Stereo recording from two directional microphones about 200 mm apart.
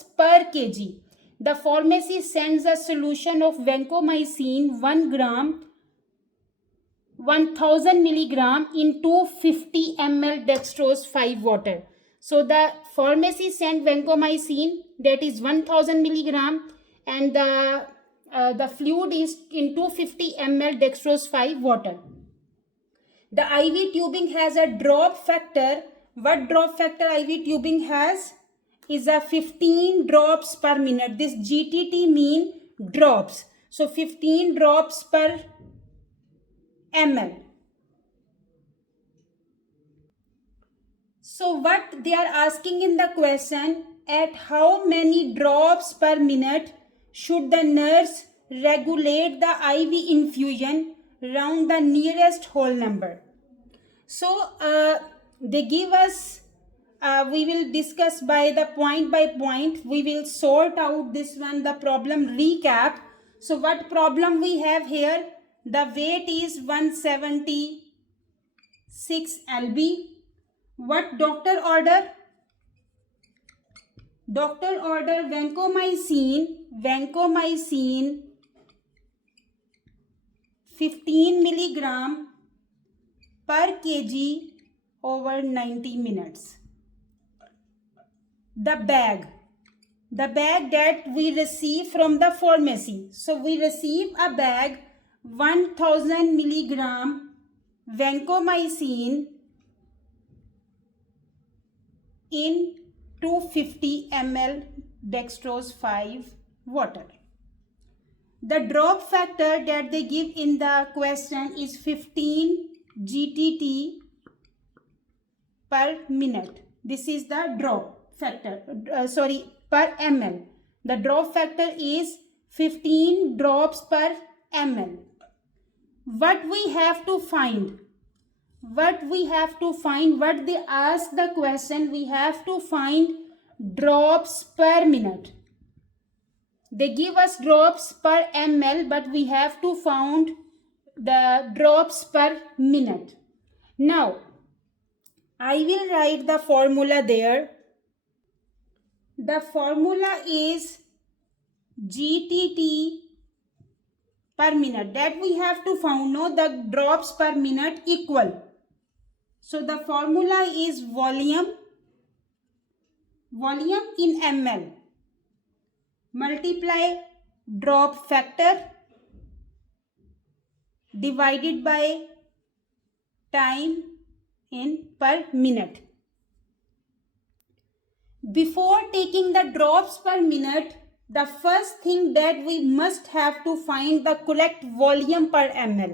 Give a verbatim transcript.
per kg. The pharmacy sends a solution of vancomycin one gram, one thousand milligram into fifty milliliters dextrose five water. So the pharmacy sent vancomycin, that is one thousand milligram, and the uh, the fluid is into fifty milliliters dextrose five water. The I V tubing has a drop factor. What drop factor I V tubing has? Is a fifteen drops per minute. This G T T mean drops. So fifteen drops per ml. So what they are asking in the question, at how many drops per minute should the nurse regulate the I V infusion round the nearest whole number? So uh, they give us Uh, we will discuss by the point by point. We will sort out this one, the problem recap. So what problem we have here? The weight is one hundred seventy-six pounds. What doctor order? Doctor order vancomycin, vancomycin fifteen milligram per kg over ninety minutes. The bag, the bag that we receive from the pharmacy. So we receive a bag, one thousand milligram vancomycin in two hundred fifty milliliters dextrose five water. The drop factor that they give in the question is fifteen G T T per minute. This is the drop factor, uh, sorry, per ml. The drop factor is fifteen drops per ml. What we have to find, what we have to find, what they ask the question, we have to find drops per minute. They give us drops per ml, but we have to find the drops per minute. Now, I will write the formula there. The formula is G T T per minute. That we have to find, no, the drops per minute equal. So the formula is volume, volume in ml, multiply drop factor divided by time in per minute. Before taking the drops per minute, the first thing that we must have to find the correct volume per ml.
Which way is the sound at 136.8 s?
45° right (ahead or behind).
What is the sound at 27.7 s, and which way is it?
A woman's voice, 15° right (ahead or behind).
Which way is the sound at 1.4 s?
35° right (ahead or behind).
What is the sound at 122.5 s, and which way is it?
A woman's voice, 35° right (ahead or behind).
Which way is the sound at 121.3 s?
15° right (ahead or behind).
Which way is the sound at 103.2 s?
30° right (ahead or behind).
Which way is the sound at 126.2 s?
15° right (ahead or behind).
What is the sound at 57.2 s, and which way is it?
Speech, 35° right (ahead or behind).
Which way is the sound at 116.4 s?
15° right (ahead or behind).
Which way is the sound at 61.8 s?
35° right (ahead or behind).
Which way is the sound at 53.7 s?
45° right (ahead or behind).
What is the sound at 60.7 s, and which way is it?
A woman's voice, 15° right (ahead or behind).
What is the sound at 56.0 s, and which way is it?
A woman's voice, 15° right (ahead or behind).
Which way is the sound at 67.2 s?
15° right (ahead or behind).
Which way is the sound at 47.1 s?
35° right (ahead or behind).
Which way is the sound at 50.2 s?
35° right (ahead or behind).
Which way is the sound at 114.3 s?
5° right (ahead or behind).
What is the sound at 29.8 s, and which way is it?
A woman's voice, 40° right (ahead or behind).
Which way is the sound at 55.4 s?
35° right (ahead or behind).